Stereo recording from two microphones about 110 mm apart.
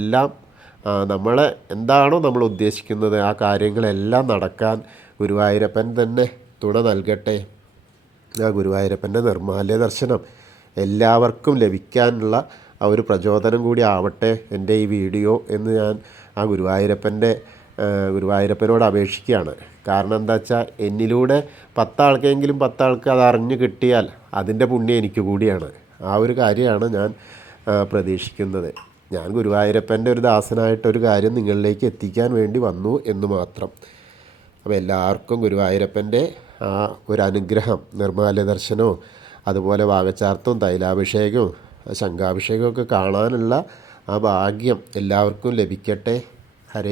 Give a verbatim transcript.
എല്ലാം നമ്മൾ എന്താണോ നമ്മൾ ഉദ്ദേശിക്കുന്നത് ആ കാര്യങ്ങളെല്ലാം നടക്കാൻ ഗുരുവായൂരപ്പൻ തന്നെ തുണ നൽകട്ടെ. ആ ഗുരുവായൂരപ്പൻ്റെ നിർമ്മാല്യ ദർശനം എല്ലാവർക്കും ലഭിക്കാനുള്ള ആ ഒരു പ്രചോദനം കൂടി ആവട്ടെ എൻ്റെ ഈ വീഡിയോ എന്ന് ഞാൻ ആ ഗുരുവായൂരപ്പൻ്റെ ഗുരുവായൂരപ്പനോട് അപേക്ഷിക്കുകയാണ്. കാരണം എന്താ വെച്ചാൽ എന്നിലൂടെ പത്താൾക്കെങ്കിലും പത്താൾക്ക് അത് അറിഞ്ഞ് കിട്ടിയാൽ അതിൻ്റെ പുണ്യം എനിക്ക് കൂടിയാണ്. ആ ഒരു കാര്യമാണ് ഞാൻ പ്രതീക്ഷിക്കുന്നത്. ഞാൻ ഗുരുവായൂരപ്പൻ്റെ ഒരു ദാസനായിട്ടൊരു കാര്യം നിങ്ങളിലേക്ക് എത്തിക്കാൻ വേണ്ടി വന്നു എന്ന് മാത്രം. അപ്പോൾ എല്ലാവർക്കും ഗുരുവായൂരപ്പൻ്റെ ആ ഒരു അനുഗ്രഹം, നിർമ്മാല്യ ദർശനവും അതുപോലെ വാകച്ചാർത്തും തൈലാഭിഷേകവും ശംഖാഭിഷേകമൊക്കെ കാണാനുള്ള ആ ഭാഗ്യം എല്ലാവർക്കും ലഭിക്കട്ടെ.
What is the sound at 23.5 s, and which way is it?
Speech, 10° right (ahead or behind).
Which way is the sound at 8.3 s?
35° right (ahead or behind).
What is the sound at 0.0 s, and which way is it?
Speech, 10° right (ahead or behind).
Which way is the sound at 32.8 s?
50° right (ahead or behind).